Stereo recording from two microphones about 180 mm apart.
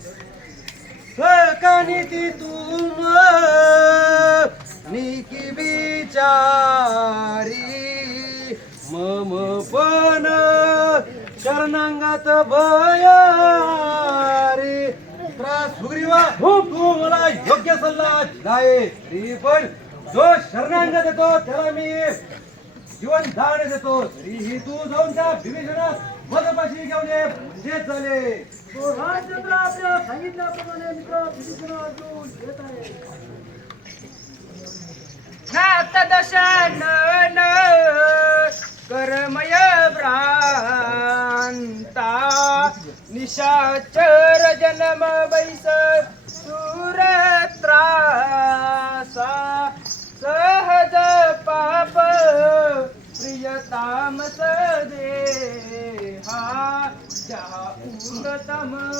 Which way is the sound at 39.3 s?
5° left (ahead or behind).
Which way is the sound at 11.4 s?
10° right (ahead or behind).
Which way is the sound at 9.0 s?
5° right (ahead or behind).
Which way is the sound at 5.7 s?
5° right (ahead or behind).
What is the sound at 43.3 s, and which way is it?
Male singing, 5° right (ahead or behind).